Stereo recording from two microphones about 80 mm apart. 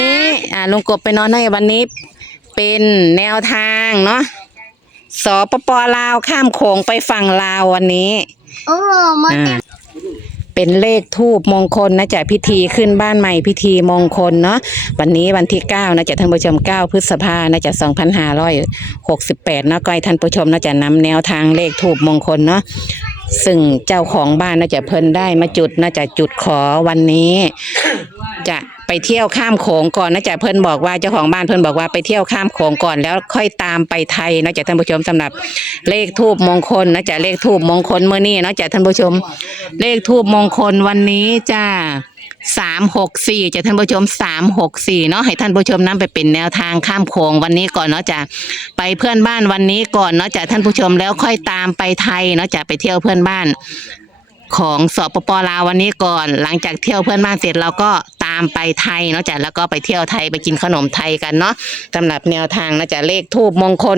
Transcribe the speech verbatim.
อ่าลุงกบไปนอนในวันนี้เป็นแนวทางเนาะสปป.ลาวข้ามโขงไปฝั่งลาววันนี้โอ้มันเป็นเลขทูปมงคลนะจ๊ะพิธีขึ้นบ้านใหม่พิธีมงคลเนาะวันนี้วันที่เก้านะจ๊ะท่านผู้ชมเก้าพฤษภานะจ๊ะสองพันห้าร้อยหกสิบแปดเนาะก็ให้ท่านผู้ชมนะจ๊ะนำแนวทางเลขทูปมงคลเนาะซึ่งเจ้าของบ้านนะจ๊ะเพิ่นได้มาจุดนะจ๊ะจุดขอวันนี้จะไปเที่ยวข้ามโขงก่อนนะจ๊ะเพิ่นบอกว่าเจ้าของบ้านเพิ่นบอกว่าไปเที่ยวข้ามโขงก่อนแล้วค่อยตามไปไทยนะจ๊ะท่านผู้ชมสำหรับเลขทูปมงคลนะจ๊ะเลขทูปมงคลเมื่อนี้นะจ๊ะท่านผู้ชมเลขทูปมงคลวันนี้จ้าสามหกสี่จะท่านผู้ชมสามหกสี่เนาะให้ท่านผู้ชมนำไปเป็นแนวทางข้ามโขงวันนี้ก่อนเนาะจ้ะไปเพื่อนบ้านวันนี้ก่อนเนาะจ้ะท่านผู้ชมแล้วค่อยตามไปไทยเนาะจ้ะไปเที่ยวเพื่อนบ้านของสปป.ลาววันนี้ก่อนหลังจากเที่ยวเพื่อนบ้านเสร็จเราก็ตามไปไทยเนาะจ้ะแล้วก็ไปเที่ยวไทยไปกินขนมไทยกันเนาะสำหรับแนวทางนะจ๊ะเลขทูปมงคล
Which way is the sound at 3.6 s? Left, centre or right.
Centre.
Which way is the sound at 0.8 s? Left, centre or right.
Left.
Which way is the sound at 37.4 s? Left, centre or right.
Left.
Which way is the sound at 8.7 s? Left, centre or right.
Right.